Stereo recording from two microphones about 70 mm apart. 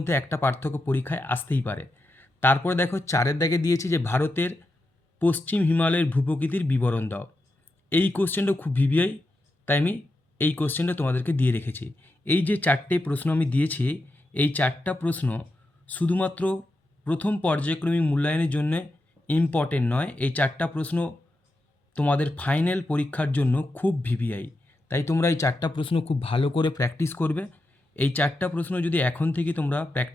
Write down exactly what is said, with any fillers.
মধ্যে একটা পার্থক্য পরীক্ষায় আসতেই পারে। তারপরে দেখো চারের দাগে দিয়েছি যে ভারতের পশ্চিম হিমালয়ের ভূপ্রকৃতির বিবরণ দাও। এই কোশ্চেনটা খুব ভিভিআই, তাই আমি এই কোশ্চেনটা তোমাদেরকে দিয়ে রেখেছি। এই যে চারটে প্রশ্ন আমি দিয়েছি, এই চারটা প্রশ্ন শুধুমাত্র প্রথম পর্যায়ক্রমিক মূল্যায়নের জন্য ইম্পর্টেন্ট নয়, এই চারটা প্রশ্ন তোমাদের ফাইনাল পরীক্ষার জন্য খুব ভিভিআই। তাই তোমরা এই চারটা প্রশ্ন খুব ভালো করে প্র্যাকটিস করবে। এই চারটা প্রশ্ন যদি এখন থেকে তোমরা প্র্যাকটিস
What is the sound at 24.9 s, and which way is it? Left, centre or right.
Speech, left.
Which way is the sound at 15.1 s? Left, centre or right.
Left.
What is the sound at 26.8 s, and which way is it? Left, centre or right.
Speech, left.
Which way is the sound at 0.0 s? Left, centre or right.
Left.